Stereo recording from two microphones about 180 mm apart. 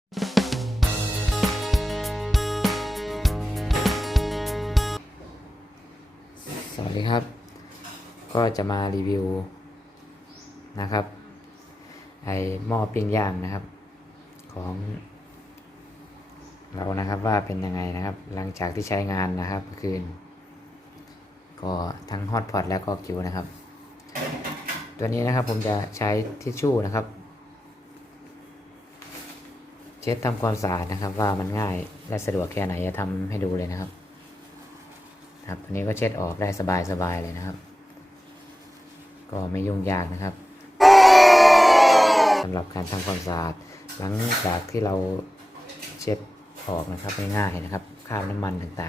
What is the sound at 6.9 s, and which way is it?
Speech, 25° left (ahead or behind).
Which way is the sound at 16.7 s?
20° left (ahead or behind).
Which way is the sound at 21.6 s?
20° left (ahead or behind).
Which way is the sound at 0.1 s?
Centre (ahead or behind).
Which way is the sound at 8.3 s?
20° left (ahead or behind).